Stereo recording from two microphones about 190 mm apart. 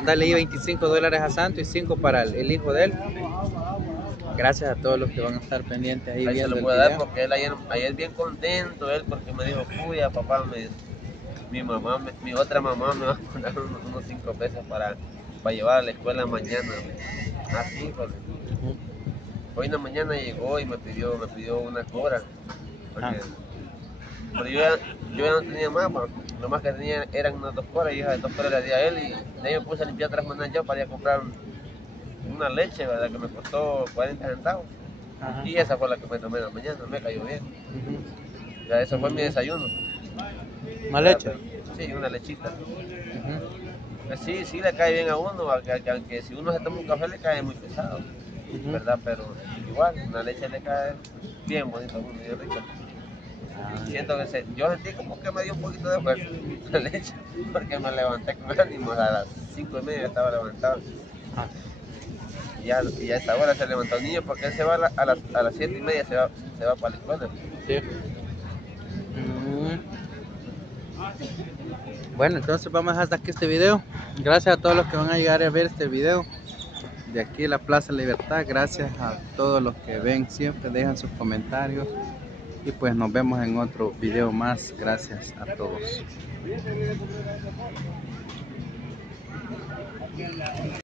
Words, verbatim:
Dale ahí veinticinco dólares a Santo y cinco para el, el hijo de él. Gracias a todos los que van a estar pendientes ahí, ahí viendo se lo puede dar porque él ayer, ayer bien contento él porque me dijo, cuya papá, me, mi mamá, me, mi otra mamá me va a poner unos, unos cinco pesos para, para llevar a la escuela mañana. Así, pues. Uh-huh. Hoy en la mañana llegó y me pidió, me pidió una cobra. Porque, ah. Pero yo ya, yo ya no tenía más, man. Lo más que tenía eran unas dos cobras y esas dos cobras le di a él y de ahí me puse a limpiar tres maneras yo para ir a comprar una leche, ¿verdad? Que me costó cuarenta centavos. Ajá. Y esa fue la que me tomé en la mañana, me cayó bien. Uh-huh. Ya eso fue mi desayuno. ¿Más leche? Sí, una lechita. Uh-huh. Pues sí, sí le cae bien a uno, aunque, aunque si uno se toma un café le cae muy pesado, uh-huh. ¿verdad? Pero igual, una leche le cae bien bonito a uno, bien rico. Ah, siento que se, yo sentí como que me dio un poquito de fuerza la leche, porque me levanté con ánimos, a las cinco y media estaba levantado. Ah. Y ya, y ya a esta hora se levantó el niño porque él se va a, la, a, las, a las siete y media se va, se va para la escuela. Sí. Mm. Bueno, entonces vamos a dejar hasta aquí este video. Gracias a todos los que van a llegar a ver este video de aquí en la Plaza Libertad. Gracias a todos los que ven siempre, dejan sus comentarios. Y pues nos vemos en otro video más. Gracias a todos.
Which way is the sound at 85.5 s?
55° right (ahead or behind).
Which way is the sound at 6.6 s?
Centre (ahead or behind).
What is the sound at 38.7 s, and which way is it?
Speech, centre (ahead or behind).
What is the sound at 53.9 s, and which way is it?
Speech, centre (ahead or behind).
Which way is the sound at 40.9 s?
10° right (ahead or behind).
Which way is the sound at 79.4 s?
30° right (ahead or behind).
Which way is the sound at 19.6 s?
5° left (ahead or behind).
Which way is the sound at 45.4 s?
Centre (ahead or behind).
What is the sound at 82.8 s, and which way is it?
Speech, centre (ahead or behind).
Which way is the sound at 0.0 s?
5° right (ahead or behind).